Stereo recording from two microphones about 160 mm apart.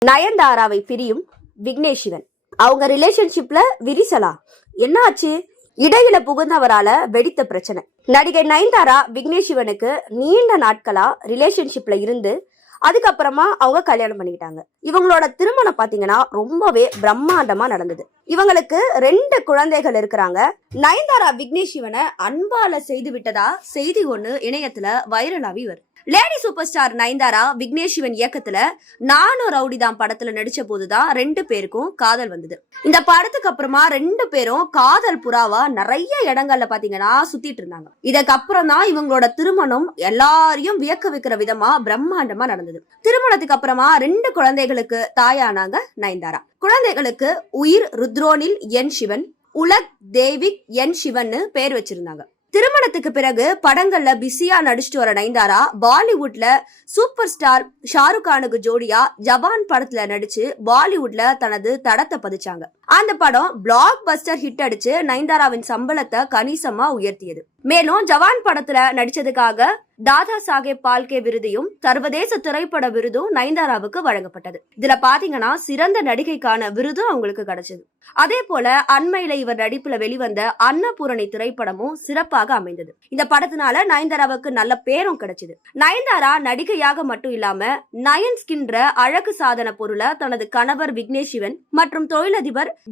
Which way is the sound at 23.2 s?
20° left (ahead or behind).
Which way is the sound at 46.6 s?
20° left (ahead or behind).